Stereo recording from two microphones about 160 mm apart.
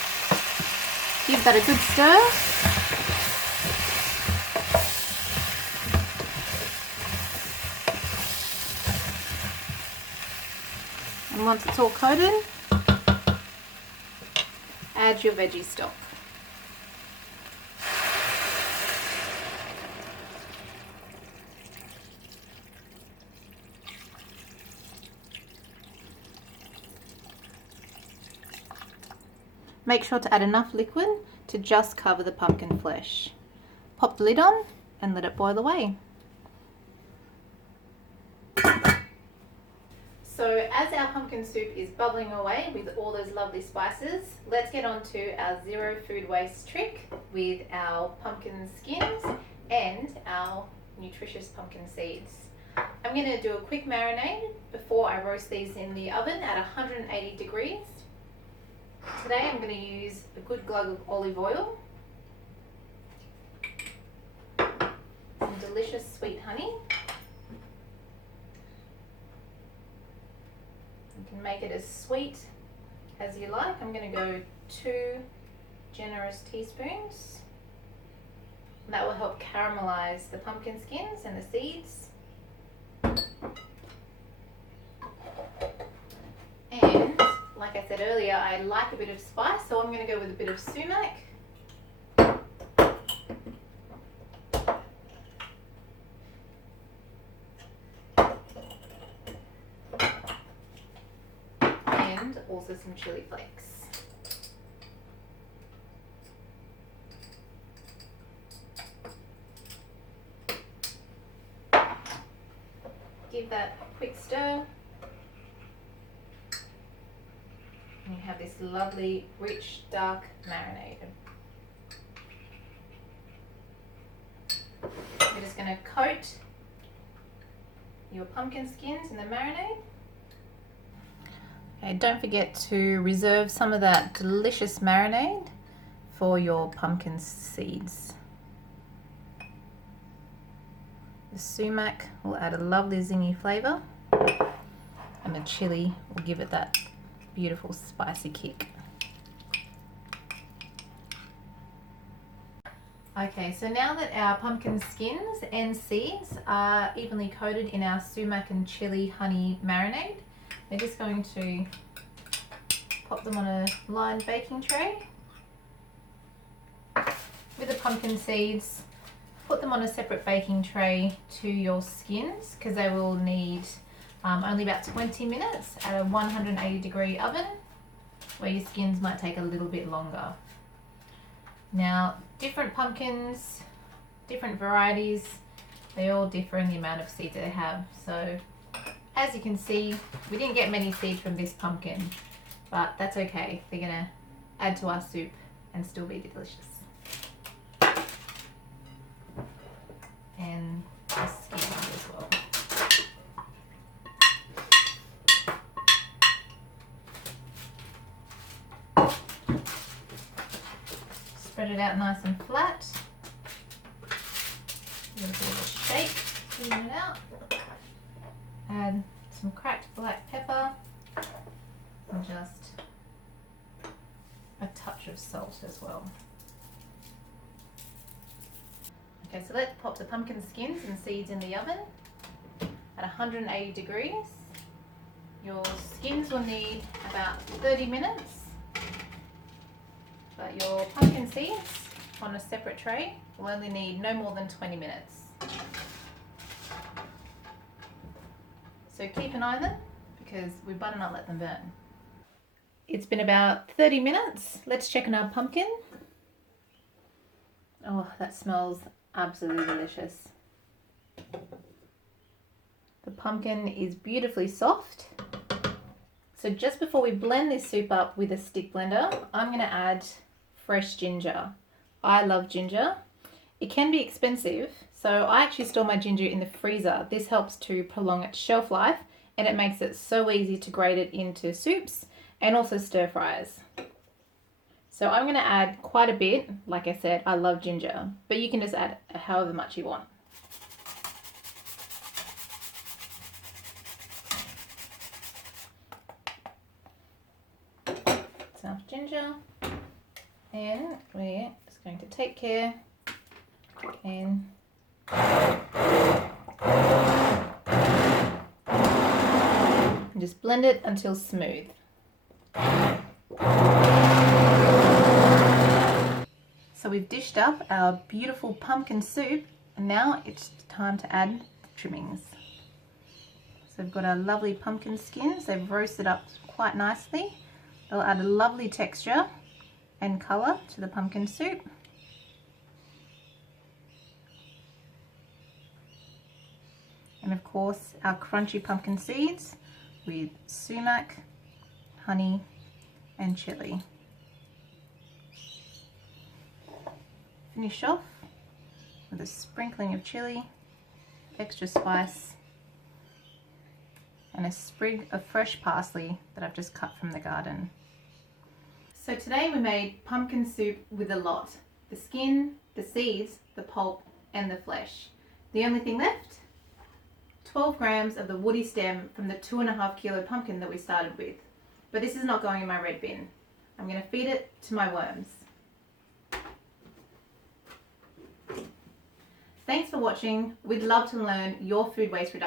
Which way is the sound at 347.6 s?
35° right (ahead or behind).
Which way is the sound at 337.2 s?
10° right (ahead or behind).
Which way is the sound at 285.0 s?
30° right (ahead or behind).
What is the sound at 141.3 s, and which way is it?
A woman's voice, 20° right (ahead or behind).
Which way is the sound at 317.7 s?
15° right (ahead or behind).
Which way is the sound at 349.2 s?
15° right (ahead or behind).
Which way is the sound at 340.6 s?
15° right (ahead or behind).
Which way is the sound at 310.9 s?
35° right (ahead or behind).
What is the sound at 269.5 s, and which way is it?
Speech, 35° right (ahead or behind).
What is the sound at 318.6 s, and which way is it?
Speech, 25° right (ahead or behind).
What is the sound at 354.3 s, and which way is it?
Speech, 20° right (ahead or behind).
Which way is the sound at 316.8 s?
30° right (ahead or behind).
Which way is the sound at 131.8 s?
30° right (ahead or behind).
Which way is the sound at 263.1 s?
20° right (ahead or behind).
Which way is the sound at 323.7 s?
10° right (ahead or behind).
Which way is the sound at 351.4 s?
30° right (ahead or behind).